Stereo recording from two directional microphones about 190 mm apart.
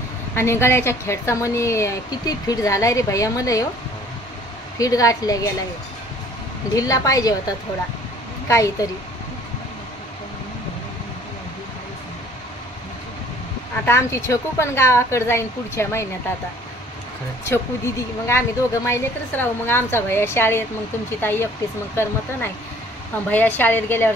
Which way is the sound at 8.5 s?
15° left (ahead or behind).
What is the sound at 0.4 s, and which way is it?
A woman's voice, 15° left (ahead or behind).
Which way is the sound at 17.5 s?
10° left (ahead or behind).